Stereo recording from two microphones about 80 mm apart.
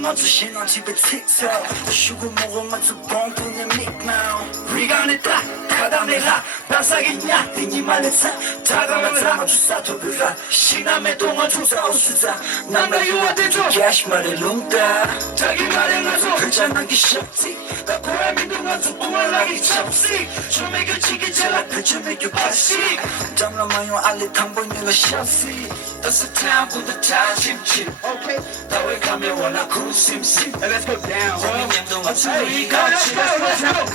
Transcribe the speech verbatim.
我只想要几杯 TikTok， 如果我们做光不能 make now。리가네다 가다메라 나사기냐 딩이만했어 다가만사 마주사토그라 신남의 동안 조사오수자 남가 유아대죠 캐시말의 룽다 자기 말에 나서 글자난기 쉽지 나 고야미 동안 두부말라기 찹시 좀에 교치기 잘라 그쯤에 교파시 담라마요 알리 탕보니가 샵시 That's the time for the time chimchim Okay 나왜 가면 원하 구심심 Let's go down 어미님 동안 수위가 치고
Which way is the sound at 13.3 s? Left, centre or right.
Right.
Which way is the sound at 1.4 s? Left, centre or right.
Left.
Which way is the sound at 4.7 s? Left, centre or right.
Left.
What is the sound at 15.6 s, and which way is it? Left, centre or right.
Music, left.